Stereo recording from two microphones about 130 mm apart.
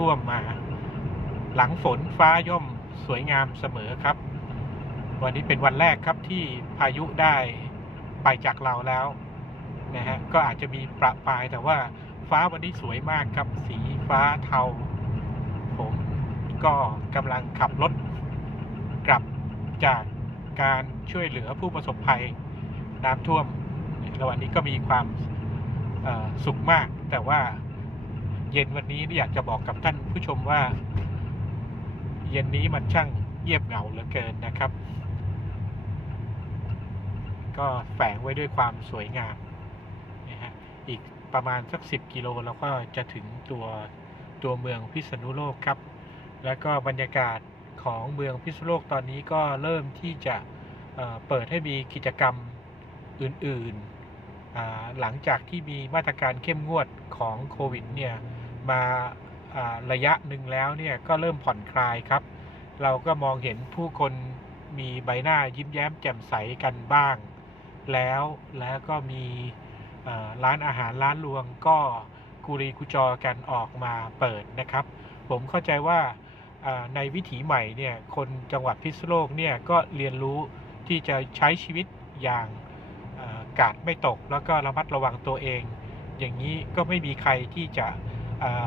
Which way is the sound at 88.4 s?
30° left (ahead or behind).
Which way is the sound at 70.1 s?
35° left (ahead or behind).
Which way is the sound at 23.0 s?
35° left (ahead or behind).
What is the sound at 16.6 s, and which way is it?
A man's voice, 40° left (ahead or behind).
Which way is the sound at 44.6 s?
35° left (ahead or behind).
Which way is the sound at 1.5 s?
35° left (ahead or behind).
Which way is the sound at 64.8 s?
40° left (ahead or behind).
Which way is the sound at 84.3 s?
35° left (ahead or behind).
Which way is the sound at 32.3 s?
40° left (ahead or behind).